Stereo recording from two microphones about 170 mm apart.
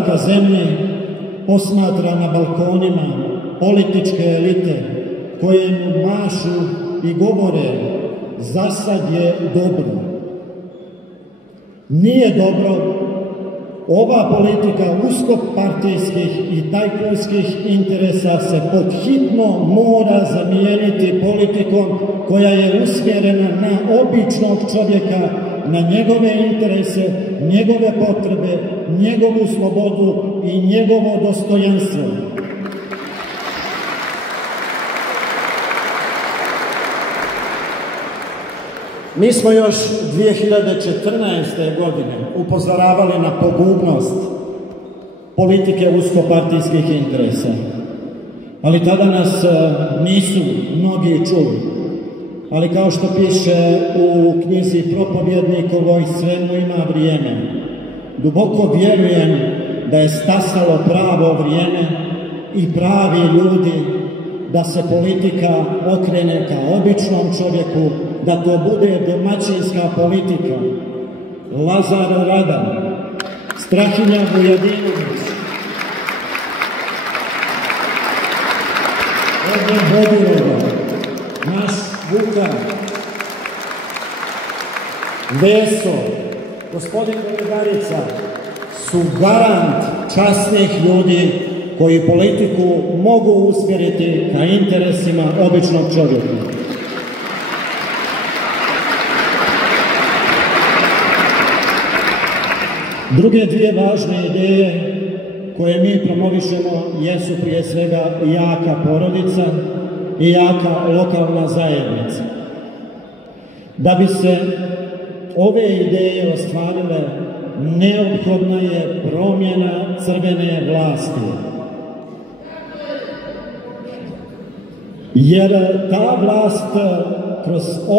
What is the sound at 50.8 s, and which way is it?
A man's voice, 50° right (ahead or behind).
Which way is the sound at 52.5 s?
50° right (ahead or behind).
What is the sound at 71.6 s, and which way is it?
A man's voice, 50° right (ahead or behind).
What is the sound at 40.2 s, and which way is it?
A man's voice, 20° right (ahead or behind).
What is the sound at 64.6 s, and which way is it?
A man's voice, 50° right (ahead or behind).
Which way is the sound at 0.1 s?
50° right (ahead or behind).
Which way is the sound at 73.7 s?
50° right (ahead or behind).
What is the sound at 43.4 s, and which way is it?
A man's voice, 60° right (ahead or behind).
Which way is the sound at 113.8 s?
45° right (ahead or behind).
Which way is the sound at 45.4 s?
50° right (ahead or behind).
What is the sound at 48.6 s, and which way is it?
A man's voice, 50° right (ahead or behind).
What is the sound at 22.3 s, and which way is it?
A man's voice, 50° right (ahead or behind).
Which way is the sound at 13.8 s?
50° right (ahead or behind).